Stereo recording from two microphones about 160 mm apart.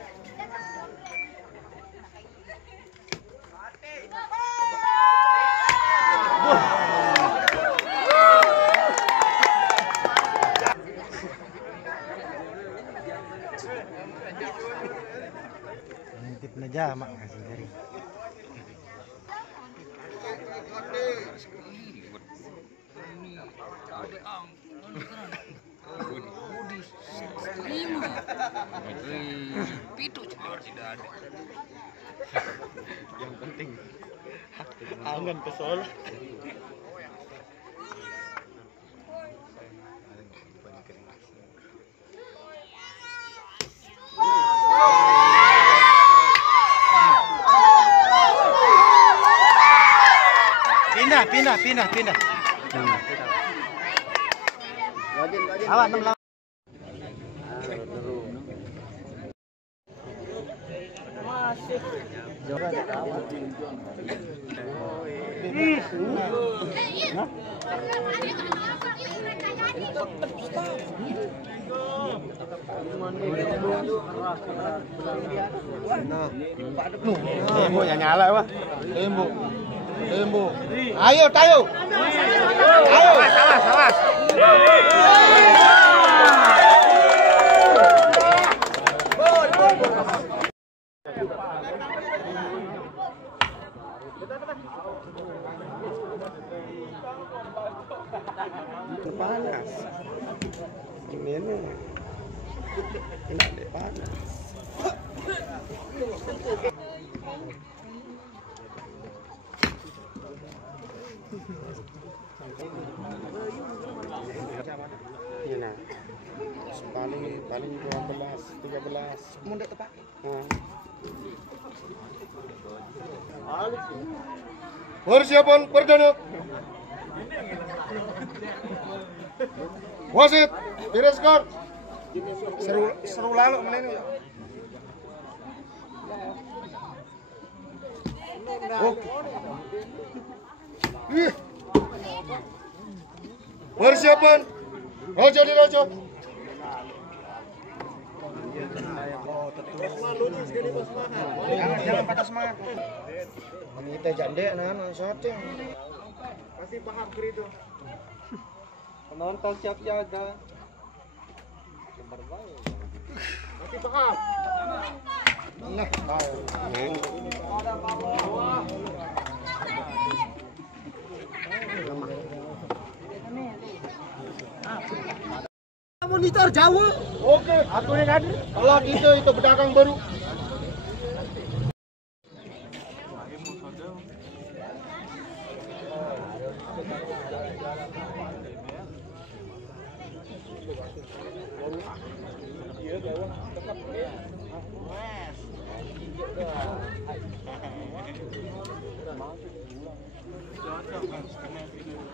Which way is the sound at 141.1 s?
65° right (ahead or behind).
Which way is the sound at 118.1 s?
75° right (ahead or behind).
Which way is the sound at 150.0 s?
45° left (ahead or behind).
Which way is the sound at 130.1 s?
45° right (ahead or behind).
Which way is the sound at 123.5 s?
40° left (ahead or behind).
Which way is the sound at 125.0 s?
50° right (ahead or behind).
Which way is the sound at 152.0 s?
70° right (ahead or behind).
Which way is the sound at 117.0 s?
75° right (ahead or behind).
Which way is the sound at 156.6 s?
45° left (ahead or behind).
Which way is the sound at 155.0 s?
60° right (ahead or behind).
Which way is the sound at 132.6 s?
90° right.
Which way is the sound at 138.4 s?
40° left (ahead or behind).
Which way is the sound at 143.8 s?
70° right (ahead or behind).